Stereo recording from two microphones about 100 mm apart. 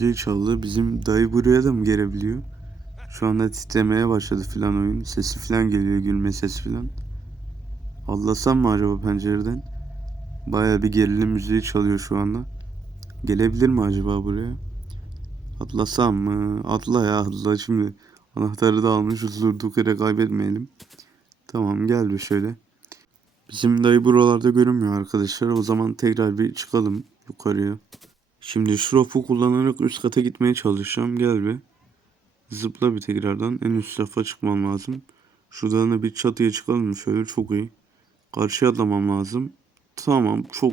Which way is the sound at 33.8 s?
25° right (ahead or behind).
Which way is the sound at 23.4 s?
50° right (ahead or behind).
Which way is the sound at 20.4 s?
35° right (ahead or behind).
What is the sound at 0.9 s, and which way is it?
Speech, 45° right (ahead or behind).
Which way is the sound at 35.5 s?
35° right (ahead or behind).